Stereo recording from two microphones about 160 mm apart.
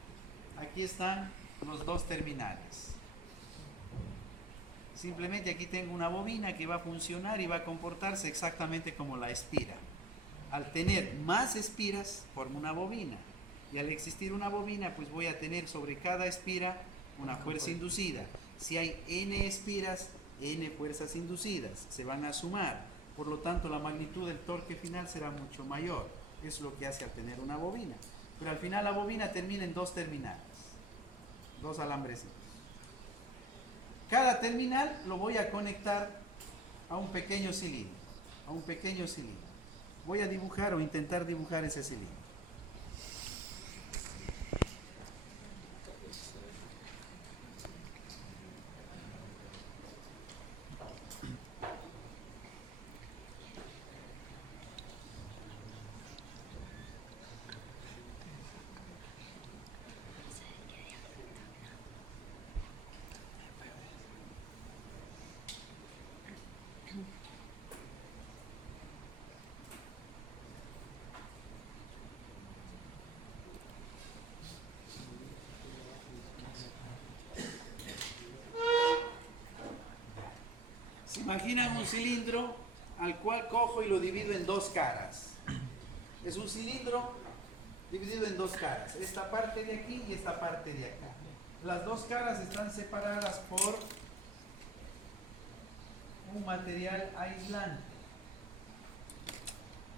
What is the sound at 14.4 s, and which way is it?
Speech, 25° left (ahead or behind).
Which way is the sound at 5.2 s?
20° left (ahead or behind).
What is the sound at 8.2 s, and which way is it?
Speech, 20° left (ahead or behind).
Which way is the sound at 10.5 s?
20° left (ahead or behind).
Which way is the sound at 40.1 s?
20° left (ahead or behind).